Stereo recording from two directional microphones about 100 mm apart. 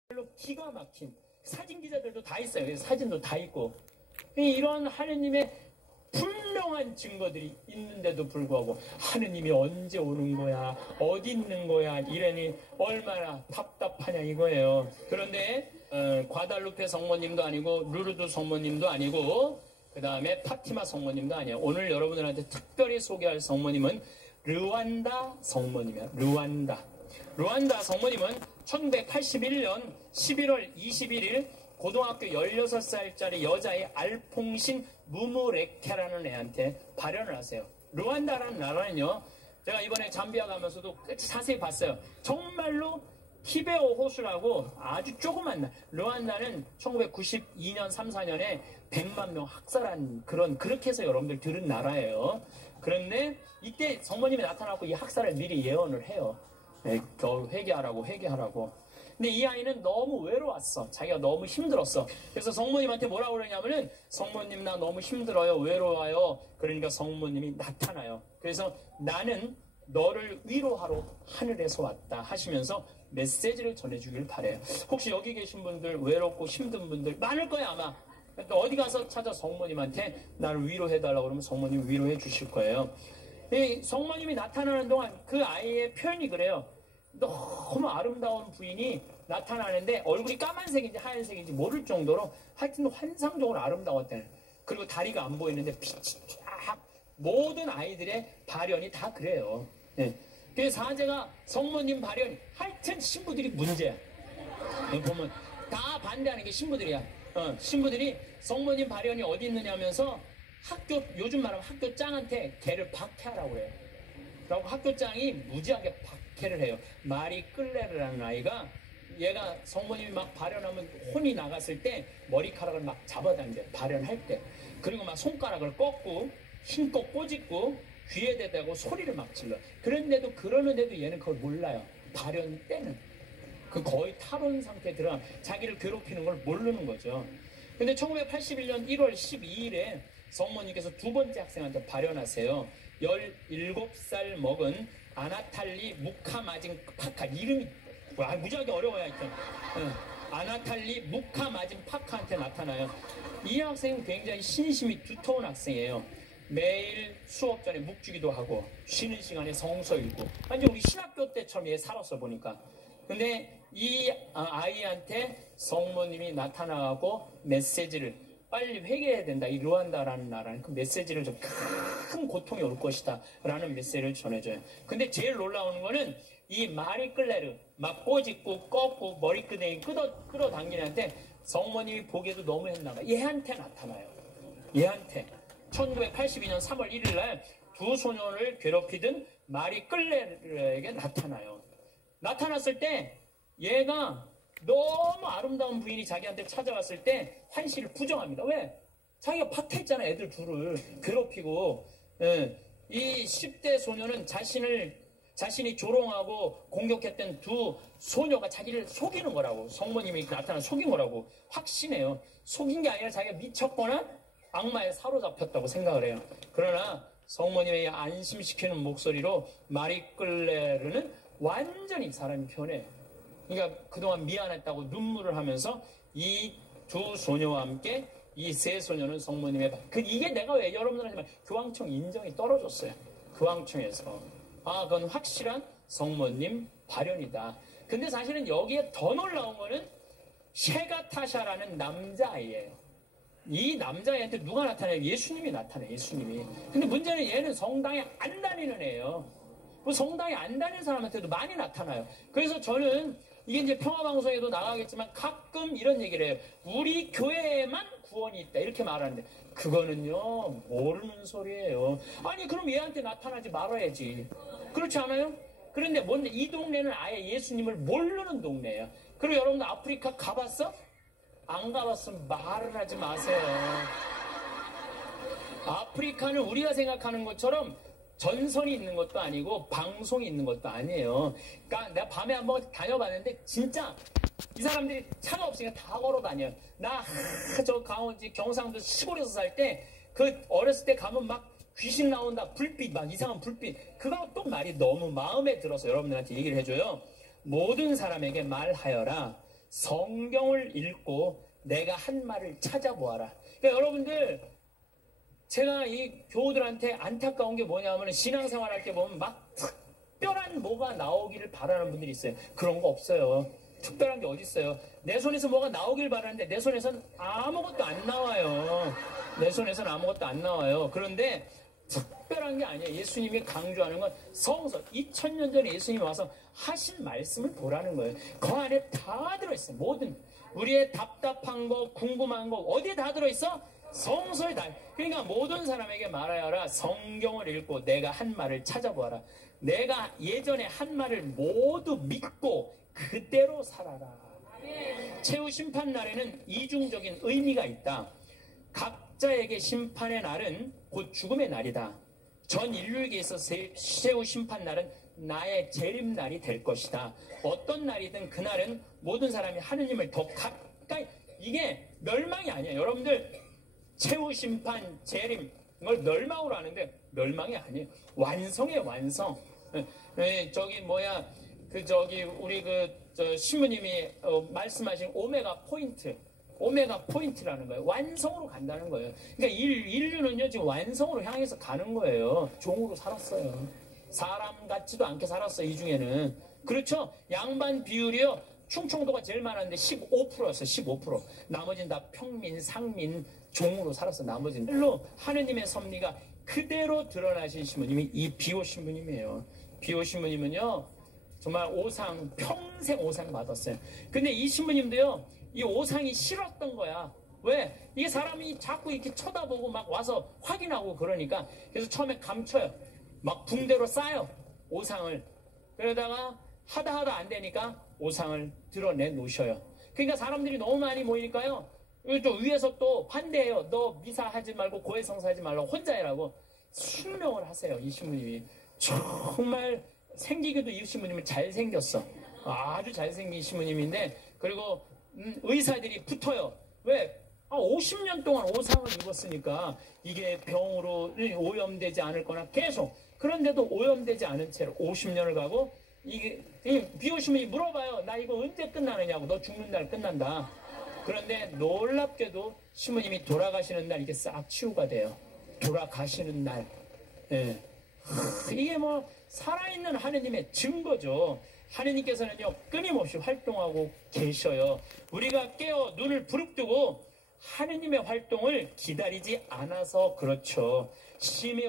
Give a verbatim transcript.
기가 막힌 사진 기자들도 다 있어요. 그래서 사진도 다 있고 이런 하느님의 분명한 증거들이 있는데도 불구하고 하느님이 언제 오는 거야, 어디 있는 거야 이러니 얼마나 답답하냐 이거예요. 그런데 어, 과달루페 성모님도 아니고 루르드 성모님도 아니고 그 다음에 파티마 성모님도 아니에요. 오늘 여러분들한테 특별히 소개할 성모님은 르완다 성모님이야. 르완다. 르완다 성모님은 천구백팔십일 년 십일월 이십일일 고등학교 열여섯 살짜리 여자의 알퐁신 무무레케라는 애한테 발현을 하세요. 르완다라는 나라는요, 제가 이번에 잠비아 가면서도 자세히 봤어요. 정말로 히베오 호수라고 아주 조그만 나. 르완다는 천구백구십이 년 삼, 사 년에 백만 명 학살한 그런, 그렇게 해서 여러분들 들은 나라예요. 그런데 이때 성모님이 나타나고 이 학살을 미리 예언을 해요. 네, 겨우 회개하라고 회개하라고. 근데 이 아이는 너무 외로웠어. 자기가 너무 힘들었어. 그래서 성모님한테 뭐라고 그러냐면은 성모님 나 너무 힘들어요. 외로워요. 그러니까 성모님이 나타나요. 그래서 나는 너를 위로하러 하늘에서 왔다 하시면서 메시지를 전해주길 바래요. 혹시 여기 계신 분들 외롭고 힘든 분들 많을 거예요 아마. 어디 가서 찾아 성모님한테 나를 위로해달라고 그러면 성모님이 위로해 주실 거예요. 이 성모님이 나타나는 동안 그 아이의 표현이 그래요. 너무 아름다운 부인이 나타나는데 얼굴이 까만색인지 하얀색인지 모를 정도로 하여튼 환상적으로 아름다웠대요. 그리고 다리가 안 보이는데 빛이 쫙, 모든 아이들의 발현이 다 그래요. 네. 그래서 사제가 성모님 발현, 하여튼 신부들이 문제야. 보면 다 반대하는 게 신부들이야. 어, 신부들이 성모님 발현이 어디 있느냐 하면서 학교, 요즘 말하면 학교장한테 걔를 박해하라고 해요. 그리고 학교장이 무지하게 박해를 해요. 마리 끌레르라는 아이가, 얘가 성모님이 막 발현하면 혼이 나갔을 때 머리카락을 막 잡아당겨요. 발현할 때. 그리고 막 손가락을 꺾고 힘껏 꼬집고 귀에 대고 소리를 막 질러. 그런데도 그러는데도 얘는 그걸 몰라요. 발현 때는. 그 거의 탈원 상태에 들어가 자기를 괴롭히는 걸 모르는 거죠. 근데 천구백팔십일 년 일월 십이일에 성모님께서 두 번째 학생한테 발현하세요. 열일곱 살 먹은 아나탈리 무카마진 파카. 이름이 와, 무지하게 어려워요. 하여튼. 어, 아나탈리 무카마진 파카한테 나타나요. 이 학생은 굉장히 신심이 두터운 학생이에요. 매일 수업 전에 묵주기도 하고 쉬는 시간에 성서 읽고 완전 우리 신학교 때처럼 얘 살았어 보니까. 근데 이 아이한테 성모님이 나타나고 메시지를 빨리 회개해야 된다. 이 르완다라는 나라는 그 메시지를 좀 큰 고통이 올 것이다 라는 메시지를 전해줘요. 근데 제일 놀라운 거는 이 마리 끌레르 막 꼬집고 꺾고 머리끄댕이 끌어, 끌어당기는 한테 성모님이 보기에도 너무 했나봐. 얘한테 나타나요. 얘한테. 천구백팔십이 년 삼월 일일 날 두 소년을 괴롭히던 마리 끌레르에게 나타나요. 나타났을 때 얘가 너무 아름다운 부인이 자기한테 찾아왔을 때 환시를 부정합니다. 왜? 자기가 박해했잖아. 애들 둘을 괴롭히고. 예. 이 십 대 소녀는 자신을 자신이 조롱하고 공격했던 두 소녀가 자기를 속이는 거라고. 성모님이 나타나 속인 거라고 확신해요. 속인 게 아니라 자기가 미쳤거나 악마에 사로잡혔다고 생각을 해요. 그러나 성모님의 안심시키는 목소리로 마리 끌레르는 완전히 사람이 변해요. 그러니까 그동안 미안했다고 눈물을 하면서 이 두 소녀와 함께 이 세 소녀는 성모님의 그 이게 내가 왜 여러분들한테 말 교황청 인정이 떨어졌어요. 교황청에서. 아, 그건 확실한 성모님 발현이다. 근데 사실은 여기에 더 놀라운 거는 셰가타샤라는 남자아이예요. 이 남자애한테 누가 나타나요? 예수님이 나타나요. 예수님이. 근데 문제는 얘는 성당에 안 다니는 애예요. 뭐 성당에 안 다니는 사람한테도 많이 나타나요. 그래서 저는 이게 이제 평화방송에도 나가겠지만 가끔 이런 얘기를 해요. 우리 교회에만 구원이 있다 이렇게 말하는데 그거는요 모르는 소리예요. 아니 그럼 얘한테 나타나지 말아야지. 그렇지 않아요? 그런데 뭔데 이 동네는 아예 예수님을 모르는 동네예요. 그리고 여러분들 아프리카 가봤어? 안 가봤으면 말을 하지 마세요. 아프리카는 우리가 생각하는 것처럼 전선이 있는 것도 아니고 방송이 있는 것도 아니에요. 그러니까 내가 밤에 한번 다녀봤는데 진짜 이 사람들이 차가 없으니까 다 걸어 다녀요. 나 저 강원지 경상도 시골에서 살 때 그 어렸을 때 가면 막 귀신 나온다 불빛 막 이상한 불빛 그거 또 말이 너무 마음에 들어서 여러분들한테 얘기를 해줘요. 모든 사람에게 말하여라. 성경을 읽고 내가 한 말을 찾아보아라. 그러니까 여러분들 제가 이 교우들한테 안타까운 게 뭐냐면 신앙생활 할 때 보면 막 특별한 뭐가 나오기를 바라는 분들이 있어요. 그런 거 없어요. 특별한 게 어디 있어요. 내 손에서 뭐가 나오길 바라는데 내 손에서는 아무것도 안 나와요. 내 손에서는 아무것도 안 나와요. 그런데 특별한 게 아니에요. 예수님이 강조하는 건 성서. 이천 년 전에 예수님이 와서 하신 말씀을 보라는 거예요. 그 안에 다 들어있어요. 모든 우리의 답답한 거 궁금한 거 어디에 다 들어있어? 성서에 다. 그러니까 모든 사람에게 말하여라. 성경을 읽고 내가 한 말을 찾아보아라. 내가 예전에 한 말을 모두 믿고 그대로 살아라. 최후 심판 날에는 이중적인 의미가 있다. 각자에게 심판의 날은 곧 죽음의 날이다. 전 인류에게 있어서 최후 심판 날은 나의 재림날이 될 것이다. 어떤 날이든 그날은 모든 사람이 하느님을 더 가까이. 이게 멸망이 아니에요. 여러분들 최후 심판, 재림 이걸 멸망으로 하는데 멸망이 아니에요. 완성의 완성. 에, 저기 뭐야 그 저기 우리 그 저 신부님이 어, 말씀하신 오메가 포인트, 오메가 포인트라는 거예요. 완성으로 간다는 거예요. 그러니까 일, 인류는요 지금 완성으로 향해서 가는 거예요. 종으로 살았어요. 사람 같지도 않게 살았어요. 이 중에는 그렇죠. 양반 비율이요. 충청도가 제일 많았는데 십오 퍼센트였어요. 십오 퍼센트. 나머지는 다 평민, 상민, 종으로 살았어. 나머지는. 일로 하느님의 섭리가 그대로 드러나신 신부님이 이 비오 신부님이에요. 비오 신부님은요. 정말 오상, 평생 오상 받았어요. 근데 이 신부님도요. 이 오상이 싫었던 거야. 왜? 이게 사람이 자꾸 이렇게 쳐다보고 막 와서 확인하고 그러니까. 그래서 처음에 감춰요. 막 붕대로 싸요. 오상을. 그러다가 하다 하다 안 되니까 오상을 드러내 놓으셔요. 그러니까 사람들이 너무 많이 모이니까요. 또 위에서 또 반대해요. 너 미사하지 말고 고해성사하지 말라고 혼자 해라고 순명을 하세요. 이 신부님이. 정말 생기기도 이 신부님은 잘생겼어. 아주 잘생긴 신부님인데 그리고 음, 의사들이 붙어요. 왜? 아, 오십 년 동안 오상을 입었으니까 이게 병으로 오염되지 않을 거나 계속. 그런데도 오염되지 않은 채로 오십 년을 가고 이게 비오시면이 물어봐요. 나 이거 언제 끝나느냐고. 너 죽는 날 끝난다. 그런데 놀랍게도 신부님이 돌아가시는 날 이게 싹 치유가 돼요. 돌아가시는 날. 예. 이게 뭐 살아있는 하느님의 증거죠. 하느님께서는요 끊임없이 활동하고 계셔요. 우리가 깨어 눈을 부릅뜨고 하느님의 활동을 기다리지 않아서 그렇죠. 심히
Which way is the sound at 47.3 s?
25° left (ahead or behind).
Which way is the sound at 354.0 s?
30° left (ahead or behind).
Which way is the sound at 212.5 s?
30° left (ahead or behind).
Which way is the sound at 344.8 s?
30° left (ahead or behind).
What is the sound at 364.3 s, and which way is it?
A man's voice, 30° left (ahead or behind).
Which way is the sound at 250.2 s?
25° left (ahead or behind).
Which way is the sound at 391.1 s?
10° left (ahead or behind).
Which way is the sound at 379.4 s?
25° left (ahead or behind).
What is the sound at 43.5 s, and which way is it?
Speech, 25° left (ahead or behind).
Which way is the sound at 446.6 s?
15° left (ahead or behind).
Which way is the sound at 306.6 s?
25° left (ahead or behind).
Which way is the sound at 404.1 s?
25° left (ahead or behind).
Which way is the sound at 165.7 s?
20° left (ahead or behind).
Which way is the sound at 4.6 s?
20° left (ahead or behind).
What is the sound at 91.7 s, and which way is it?
Speech, 20° left (ahead or behind).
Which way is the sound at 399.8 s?
25° left (ahead or behind).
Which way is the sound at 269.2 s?
20° left (ahead or behind).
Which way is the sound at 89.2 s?
20° left (ahead or behind).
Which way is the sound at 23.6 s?
30° left (ahead or behind).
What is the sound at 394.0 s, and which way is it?
A man's voice, 25° left (ahead or behind).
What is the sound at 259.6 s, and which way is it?
A man's voice, 20° left (ahead or behind).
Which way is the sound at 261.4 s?
20° left (ahead or behind).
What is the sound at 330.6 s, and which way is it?
A man's voice, 25° left (ahead or behind).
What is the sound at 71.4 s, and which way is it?
Speech, 30° left (ahead or behind).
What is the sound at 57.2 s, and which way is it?
Speech, 30° left (ahead or behind).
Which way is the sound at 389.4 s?
25° left (ahead or behind).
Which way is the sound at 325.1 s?
25° left (ahead or behind).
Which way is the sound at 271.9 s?
20° left (ahead or behind).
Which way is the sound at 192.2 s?
25° left (ahead or behind).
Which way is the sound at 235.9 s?
25° left (ahead or behind).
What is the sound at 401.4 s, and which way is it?
Speech, 25° left (ahead or behind).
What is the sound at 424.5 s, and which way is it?
Speech, 20° left (ahead or behind).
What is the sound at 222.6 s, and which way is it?
Speech, 15° left (ahead or behind).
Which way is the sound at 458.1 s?
15° left (ahead or behind).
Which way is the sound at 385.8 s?
25° left (ahead or behind).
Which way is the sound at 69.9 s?
25° left (ahead or behind).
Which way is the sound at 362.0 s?
30° left (ahead or behind).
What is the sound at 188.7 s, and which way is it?
Speech, 25° left (ahead or behind).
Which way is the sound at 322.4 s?
25° left (ahead or behind).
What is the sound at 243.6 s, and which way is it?
Speech, 25° left (ahead or behind).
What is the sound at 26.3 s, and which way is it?
Speech, 30° left (ahead or behind).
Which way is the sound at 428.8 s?
20° left (ahead or behind).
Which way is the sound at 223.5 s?
35° left (ahead or behind).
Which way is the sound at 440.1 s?
20° left (ahead or behind).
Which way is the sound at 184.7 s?
25° left (ahead or behind).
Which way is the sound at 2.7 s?
15° left (ahead or behind).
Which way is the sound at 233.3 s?
30° left (ahead or behind).